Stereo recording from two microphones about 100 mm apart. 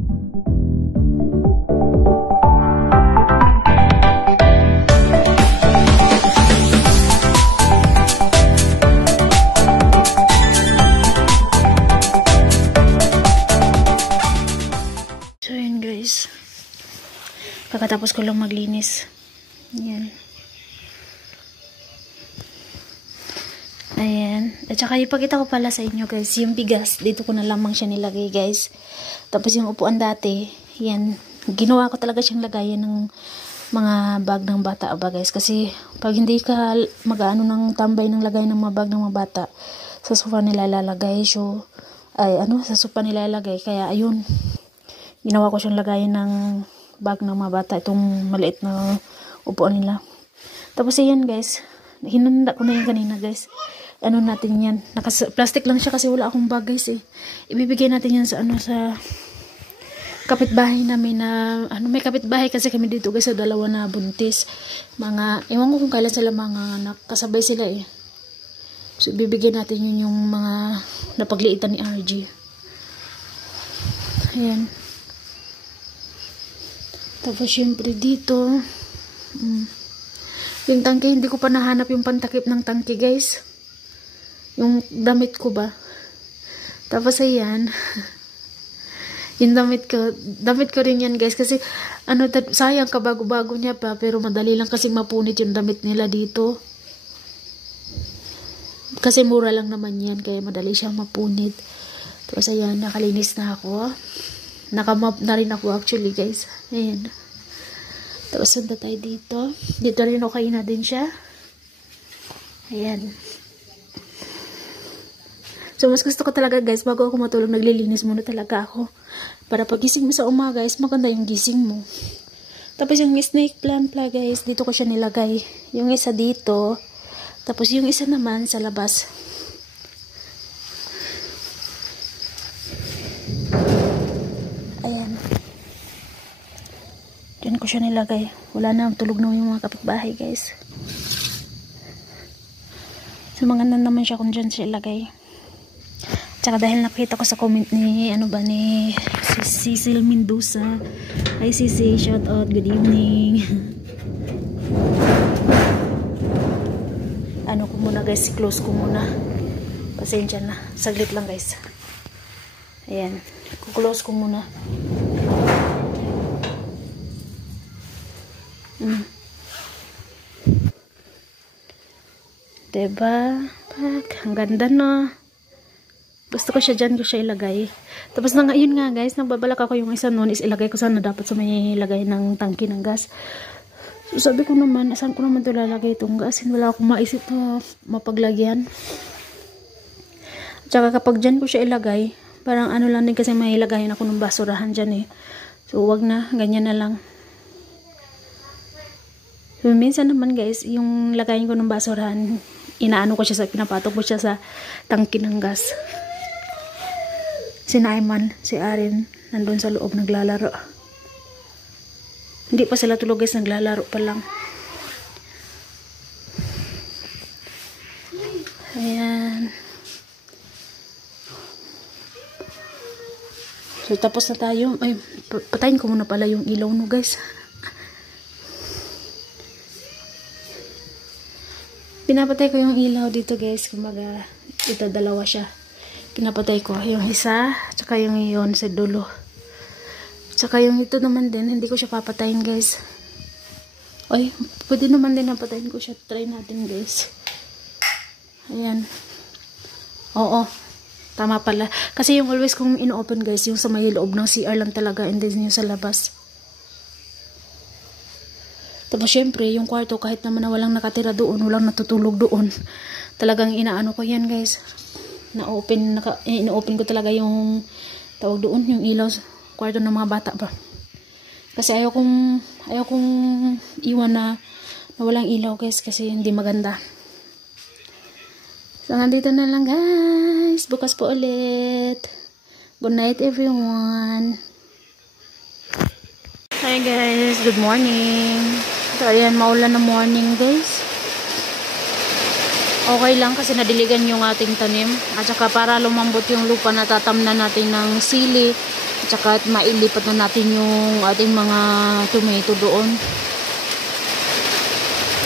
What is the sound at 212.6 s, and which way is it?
Speech, 10° right (ahead or behind).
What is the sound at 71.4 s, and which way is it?
Speech, 55° right (ahead or behind).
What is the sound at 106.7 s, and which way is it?
Speech, 20° right (ahead or behind).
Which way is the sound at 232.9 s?
60° right (ahead or behind).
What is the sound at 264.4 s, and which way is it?
Speech, 45° right (ahead or behind).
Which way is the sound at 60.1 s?
25° right (ahead or behind).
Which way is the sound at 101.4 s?
55° right (ahead or behind).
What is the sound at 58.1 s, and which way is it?
A woman's voice, 10° right (ahead or behind).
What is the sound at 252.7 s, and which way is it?
Speech, 30° right (ahead or behind).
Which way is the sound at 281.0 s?
65° right (ahead or behind).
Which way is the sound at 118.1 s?
20° right (ahead or behind).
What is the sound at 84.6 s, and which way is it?
Speech, 35° right (ahead or behind).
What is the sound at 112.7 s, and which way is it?
Speech, 20° right (ahead or behind).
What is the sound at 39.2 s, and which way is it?
Speech, 25° right (ahead or behind).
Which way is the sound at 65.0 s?
35° right (ahead or behind).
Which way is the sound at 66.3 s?
30° right (ahead or behind).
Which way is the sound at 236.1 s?
70° right (ahead or behind).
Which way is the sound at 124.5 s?
45° right (ahead or behind).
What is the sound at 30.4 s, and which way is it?
Speech, 20° right (ahead or behind).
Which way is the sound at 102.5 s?
35° right (ahead or behind).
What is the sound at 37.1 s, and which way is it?
Speech, 35° right (ahead or behind).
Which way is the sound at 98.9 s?
40° right (ahead or behind).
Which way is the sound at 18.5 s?
15° right (ahead or behind).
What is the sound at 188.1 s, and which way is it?
Speech, 25° left (ahead or behind).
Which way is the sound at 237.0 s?
40° right (ahead or behind).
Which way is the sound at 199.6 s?
20° left (ahead or behind).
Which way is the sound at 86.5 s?
30° right (ahead or behind).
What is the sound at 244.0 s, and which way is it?
Speech, 55° right (ahead or behind).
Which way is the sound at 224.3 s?
50° right (ahead or behind).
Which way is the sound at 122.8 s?
90° right.